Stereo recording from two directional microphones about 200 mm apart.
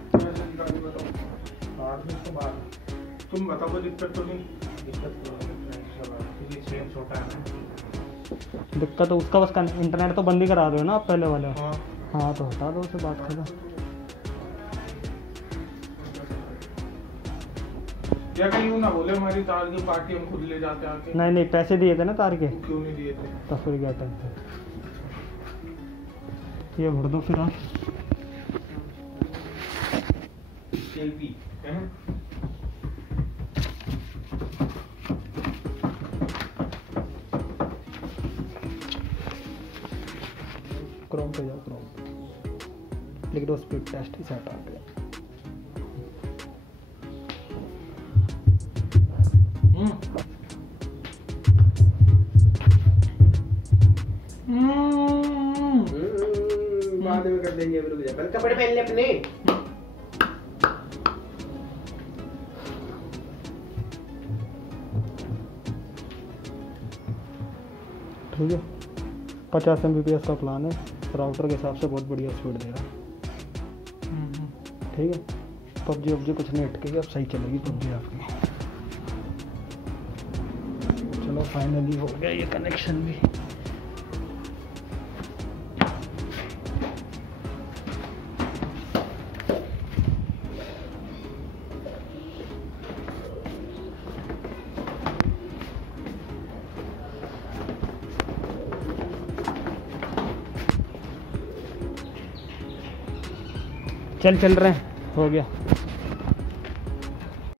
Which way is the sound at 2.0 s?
Centre (ahead or behind).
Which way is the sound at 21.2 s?
25° left (ahead or behind).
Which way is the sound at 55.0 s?
Centre (ahead or behind).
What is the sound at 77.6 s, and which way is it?
Music, centre (ahead or behind).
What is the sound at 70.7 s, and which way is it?
Speech, centre (ahead or behind).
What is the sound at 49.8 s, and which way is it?
A man's voice, centre (ahead or behind).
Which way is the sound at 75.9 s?
Centre (ahead or behind).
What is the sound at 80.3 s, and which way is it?
Music, centre (ahead or behind).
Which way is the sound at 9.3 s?
30° left (ahead or behind).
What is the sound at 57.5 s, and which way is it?
A man's voice, centre (ahead or behind).